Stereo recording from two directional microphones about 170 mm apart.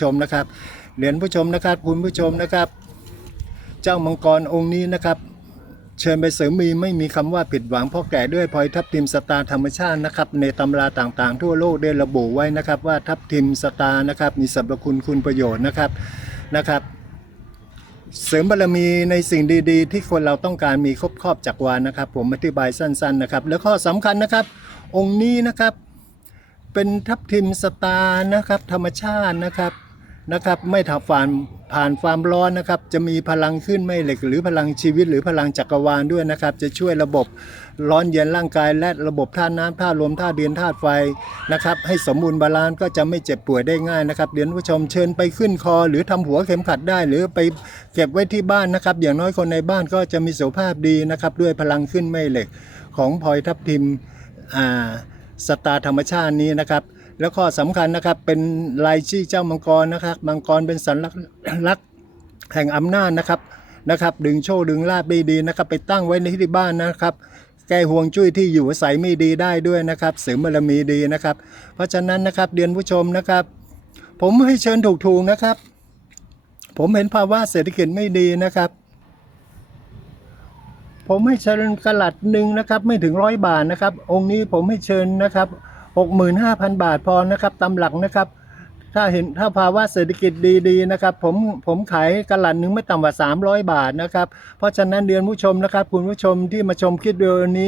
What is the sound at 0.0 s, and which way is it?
Speech, 5° right (ahead or behind).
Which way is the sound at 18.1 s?
Centre (ahead or behind).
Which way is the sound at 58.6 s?
5° right (ahead or behind).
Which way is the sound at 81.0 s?
10° left (ahead or behind).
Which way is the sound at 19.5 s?
Centre (ahead or behind).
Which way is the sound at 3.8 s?
5° right (ahead or behind).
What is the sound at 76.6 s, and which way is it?
Speech, 10° right (ahead or behind).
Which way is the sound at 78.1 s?
10° right (ahead or behind).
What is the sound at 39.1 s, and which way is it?
Speech, 5° right (ahead or behind).